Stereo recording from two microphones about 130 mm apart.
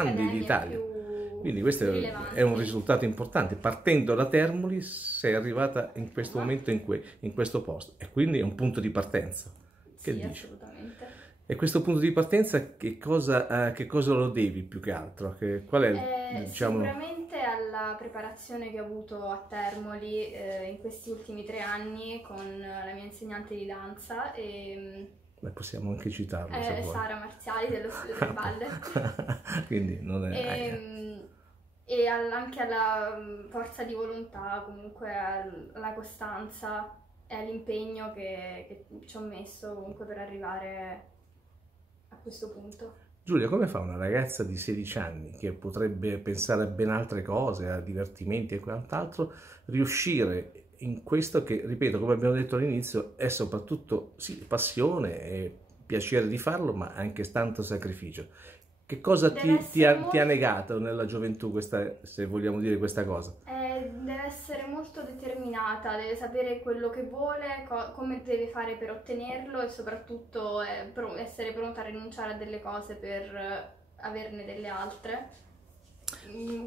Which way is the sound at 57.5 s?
15° right (ahead or behind).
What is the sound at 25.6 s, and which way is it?
Speech, 20° right (ahead or behind).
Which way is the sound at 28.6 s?
30° right (ahead or behind).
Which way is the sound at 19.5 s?
10° left (ahead or behind).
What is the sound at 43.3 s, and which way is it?
Speech, 15° right (ahead or behind).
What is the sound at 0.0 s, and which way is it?
Speech, 15° right (ahead or behind).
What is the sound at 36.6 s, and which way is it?
A woman's voice, 10° left (ahead or behind).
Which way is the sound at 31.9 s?
10° left (ahead or behind).